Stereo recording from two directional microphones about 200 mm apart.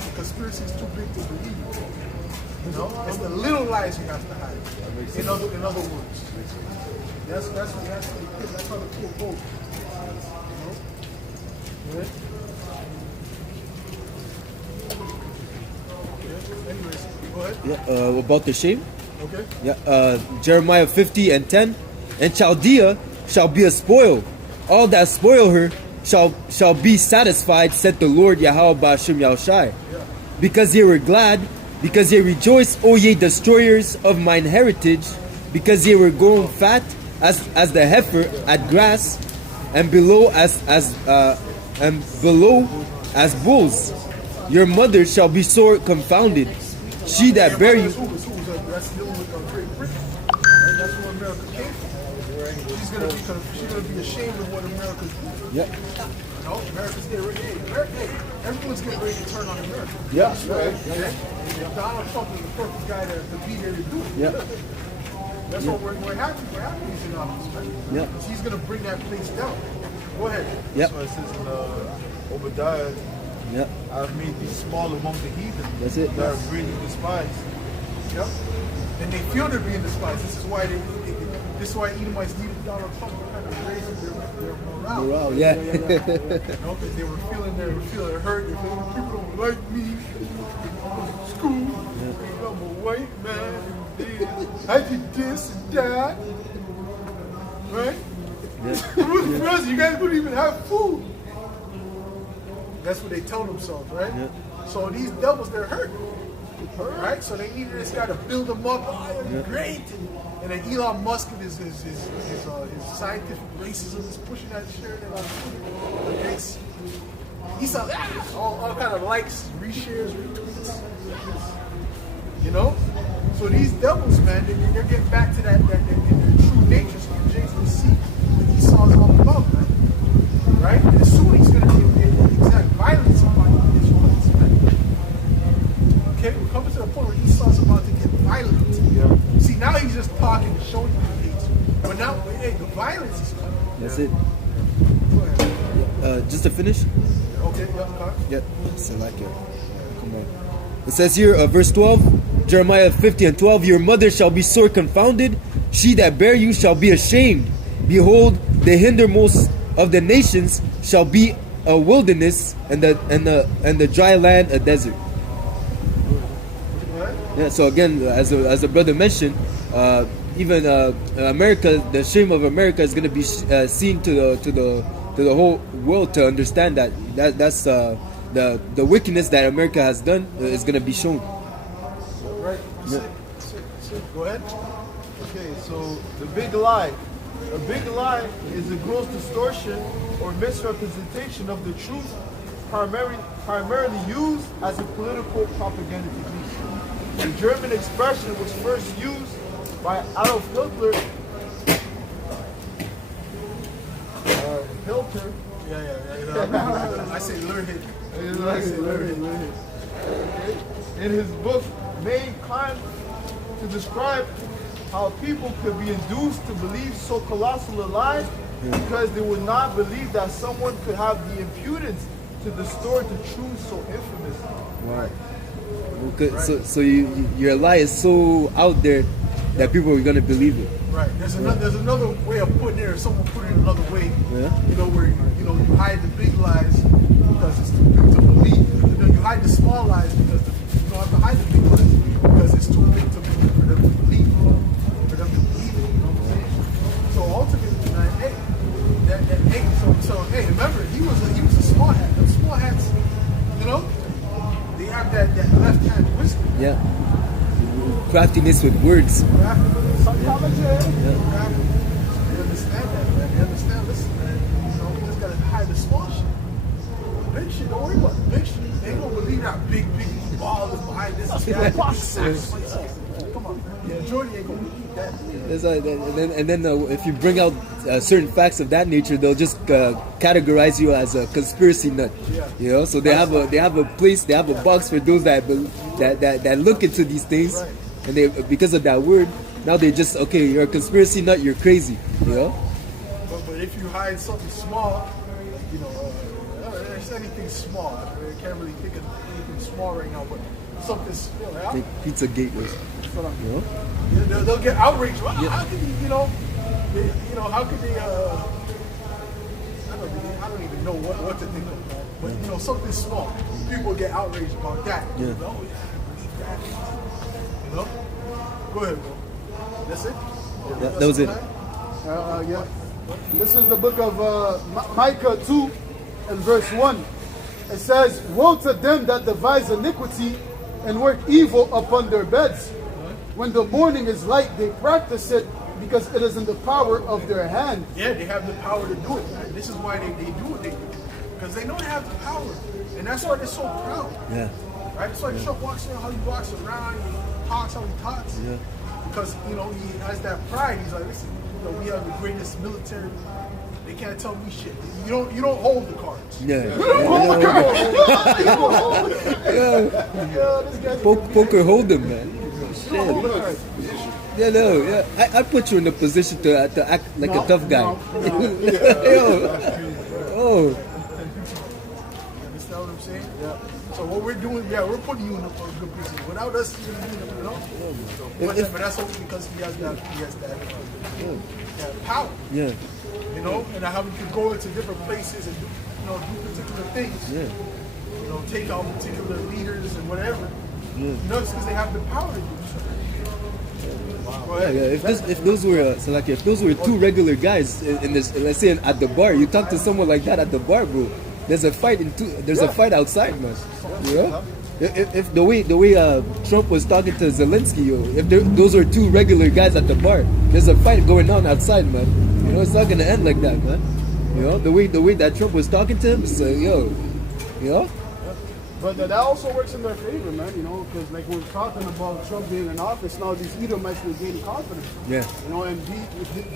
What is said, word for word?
Conspiracy is too big to believe. You know, it's the little lies you have to hide. In other, in other words, that's that's what that's that's how the cool quote. You know, right? Okay. Anyways, go ahead. Yeah. Uh, about the shame. Okay. Yeah. Uh, Jeremiah fifty and ten, and Chaldea shall be a spoil. All that spoil her shall shall be satisfied, said the Lord Yahweh Ba'ashem Yahushai. Yeah. Because ye were glad, because ye rejoice, O ye destroyers of mine heritage, because ye were grown fat as as the heifer at grass, and below as as uh, and below as bulls. Your mother shall be sore confounded. She that bare you. She's gonna be she's gonna be ashamed of what America's doing. Yeah. You know, America's getting ready. Hey, everyone's getting ready to turn on America. Yeah. Right. Okay. Yeah. Donald Trump is the perfect guy to, to be there to do it. Yeah. That's yeah. what we're, we're happy. We're happy he's in office, right? Yeah. Because he's gonna bring that place down. Go ahead. Yeah. That's why it says in uh, Obadiah. Yeah. I've made these small among the heathen. That's it. That are greatly despised. Yep. And they feel they're being despised. This is why they. they This is why Edomites needed Donald Trump to kind of raise their, their morale. Morale, yeah. yeah, yeah, yeah. You know, because they were feeling they were feeling hurt. They were people don't like me. I'm in school. Yeah. I'm a white man. I did this and that. Right? Yeah. You guys wouldn't even have food. That's what they tell themselves, right? Yeah. So these devils, they're hurt. Right? So they needed this guy to build them up. Oh, I'm yeah. great. And then Elon Musk and his his his, his, uh, his scientific racism is pushing that share and like this. He saw ah, all, all kind of likes, reshares, retweets. You know? So these devils, man, they, they're getting back to that, that, that, that their true nature. So James will see what Esau is all about, man. Right? And soon he's going to be the exact violence upon the Israelites, man. Okay? We're coming to the point where Esau's about to get violent. Yeah. See, now he's just talking and showing you the hate. But now, hey, the violence is coming. That's yeah. it. Go ahead. Uh, just to finish? Okay, yeah, yeah. So like it. Come on. It says here, uh, verse twelve, Jeremiah fifty and twelve, your mother shall be sore confounded, she that bare you shall be ashamed. Behold, the hindermost of the nations shall be a wilderness, and the and the and the dry land a desert. Yeah, so again, as a, as a brother mentioned, uh, even uh, America, the shame of America is going to be uh, seen to the to the to the whole world to understand that that that's uh, the the wickedness that America has done is going to be shown. Right. Yeah. Go ahead. Okay, so the big lie, a big lie is a gross distortion or misrepresentation of the truth, primarily primarily used as a political propaganda technique. The German expression was first used by Adolf Hitler. Uh, Hitler. Yeah, yeah, yeah. yeah. I say Learhit. I say Learhit. Okay. In his book, Mein Kampf, to describe how people could be induced to believe so colossal a lie because they would not believe that someone could have the impudence to distort the truth so infamously. Wow. Okay, right. So, so you, your lie is so out there that people are going to believe it. Right. There's another, there's another way of putting it, or someone put it another way. Yeah. You know, where you know you hide the big lies because it's too big to believe. You know, you hide the small lies because the, you don't have to hide the big lies because it's too big to believe for them to believe. For them to believe it. You know what I'm saying? So ultimately, like, hey, that, that hey, so so hey, remember he was a, he was a small hat. Them small hats, you know, they have that, that left hand wisdom. Yeah. Craftiness with words. Psychology. Yeah. They understand that, man. They understand. Listen, man. You know, we just gotta hide the small shit. Big shit, don't worry about it. Big shit. They don't believe that big, big ball is behind this. Come on, man. Yeah, Jordy ain't gonna believe that. That's right. And then, and then uh, if you bring out uh, certain facts of that nature, they'll just uh, categorize you as a conspiracy nut. Yeah. You know, so they have a they have a place, they have a box for those that that that, that look into these things. Right. And they, because of that word, now they just, okay, you're a conspiracy nut, you're crazy, you know? But, but if you hide something small, you know, uh, there's anything small. I can't really think of anything small right now, but something, you know, like Pizza Gateway. You know? They'll, they'll get outraged. Well, yeah. How can you, you know, they, you know, how can they, uh, I don't, really, I don't even know what, what to think of that. But, you know, something small, people get outraged about that. Yeah. You know? No? Go ahead, bro. That's it? Yeah, that, that was it. Uh, uh, yeah. This is the book of uh, Micah two and verse one. It says, woe to them that devise iniquity and work evil upon their beds. When the morning is light, they practice it because it is in the power of their hand. Yeah, they have the power to do it, man. This is why they, they do what they do. Because they know they have the power. And that's why they're so proud. Yeah. Right? It's like yeah. Trump walks around, how he walks around, he talks how he talks. Yeah. Because, you know, he has that pride. He's like, listen, you know, we have the greatest military. They can't tell me shit. You don't you don't hold the cards. Yeah. You don't hold the cards. You don't hold the cards. Yeah. Yeah, this guy's Poke, poker hold them, man. Shit. Hold the cards. Yeah, no, yeah. I, I put you in a position to, to act like no, a tough guy. No, no. Yo. Oh. You understand what I'm saying? Yeah. So what we're doing, yeah, we're putting you in a good position. Without us, you know, so, but, if, but that's only because he has that, he has that, uh, that power. Yeah. You know, and how we could go into different places and do, you know, do particular things. Yeah. You know, take out particular leaders and whatever. Yeah. You know, it's because they have the power to do so. Wow. Yeah, yeah. If, this, if those were uh, so like if those were two regular guys in, in this, let's say at the bar, you talk to someone like that at the bar, bro. There's a fight in two. There's yeah. a fight outside, man. You know? If, if the way the way uh, Trump was talking to Zelensky, yo, if those are two regular guys at the bar, there's a fight going on outside, man. You know, it's not gonna end like that, man. You know, the way the way that Trump was talking to him, so yo, you know. But that also works in their favor, man. You know, because like we're talking about Trump being in office now, these Edomites were gaining confidence. Yeah. You know, and he.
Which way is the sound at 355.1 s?
5° left (ahead or behind).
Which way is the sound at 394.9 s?
50° right (ahead or behind).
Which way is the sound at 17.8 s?
50° right (ahead or behind).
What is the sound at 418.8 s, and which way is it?
Speech, 15° right (ahead or behind).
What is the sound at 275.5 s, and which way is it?
A man's voice, 50° right (ahead or behind).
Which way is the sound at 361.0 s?
50° right (ahead or behind).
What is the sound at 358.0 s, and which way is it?
Speech, 50° right (ahead or behind).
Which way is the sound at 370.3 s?
50° right (ahead or behind).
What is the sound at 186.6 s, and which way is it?
Speech, centre (ahead or behind).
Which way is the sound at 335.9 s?
15° right (ahead or behind).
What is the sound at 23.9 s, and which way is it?
Speech, 50° right (ahead or behind).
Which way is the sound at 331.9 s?
10° right (ahead or behind).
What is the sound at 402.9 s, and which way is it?
Speech, 50° right (ahead or behind).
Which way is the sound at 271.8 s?
15° right (ahead or behind).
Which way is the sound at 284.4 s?
50° right (ahead or behind).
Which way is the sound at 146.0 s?
55° right (ahead or behind).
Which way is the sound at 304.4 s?
10° left (ahead or behind).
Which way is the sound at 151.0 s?
55° right (ahead or behind).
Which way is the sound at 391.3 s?
5° left (ahead or behind).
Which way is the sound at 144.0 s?
45° right (ahead or behind).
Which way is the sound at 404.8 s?
50° right (ahead or behind).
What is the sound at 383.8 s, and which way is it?
A man's voice, 5° left (ahead or behind).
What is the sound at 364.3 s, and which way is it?
Speech, 55° right (ahead or behind).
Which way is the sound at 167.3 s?
55° right (ahead or behind).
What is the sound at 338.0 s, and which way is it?
A man's voice, 5° left (ahead or behind).